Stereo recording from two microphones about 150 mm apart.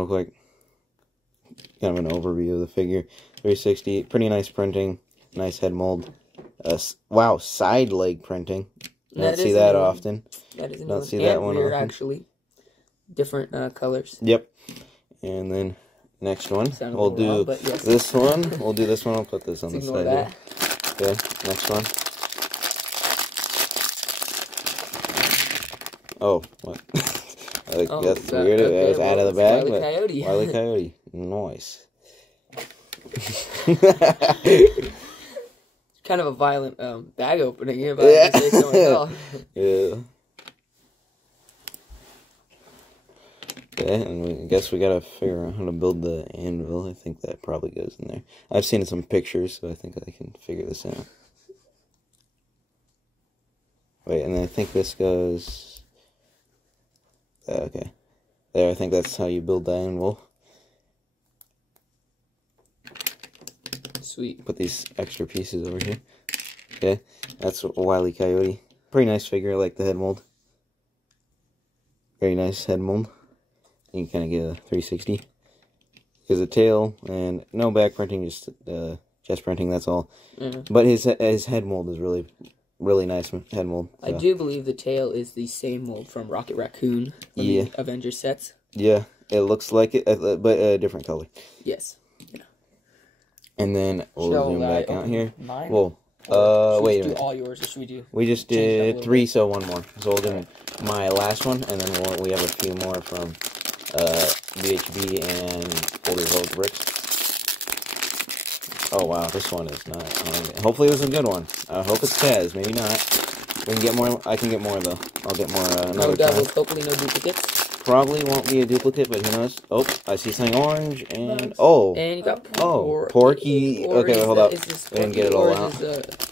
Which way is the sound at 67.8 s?
15° left (ahead or behind).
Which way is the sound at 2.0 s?
15° right (ahead or behind).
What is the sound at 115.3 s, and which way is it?
Speech, 15° right (ahead or behind).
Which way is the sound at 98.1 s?
5° right (ahead or behind).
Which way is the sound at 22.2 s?
20° right (ahead or behind).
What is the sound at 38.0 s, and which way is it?
Speech, 5° right (ahead or behind).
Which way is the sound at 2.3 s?
5° right (ahead or behind).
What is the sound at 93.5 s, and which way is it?
Speech, 10° right (ahead or behind).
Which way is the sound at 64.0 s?
40° left (ahead or behind).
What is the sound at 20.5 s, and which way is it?
Crumpling, 10° right (ahead or behind).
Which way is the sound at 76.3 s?
10° right (ahead or behind).